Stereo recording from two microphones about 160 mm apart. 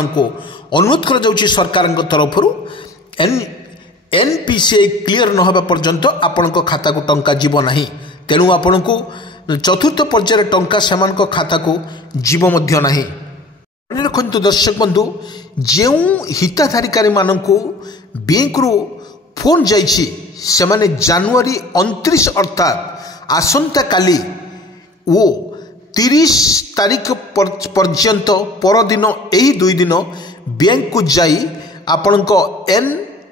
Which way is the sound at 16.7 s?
20° left (ahead or behind).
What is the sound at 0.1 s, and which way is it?
A man's voice, 30° left (ahead or behind).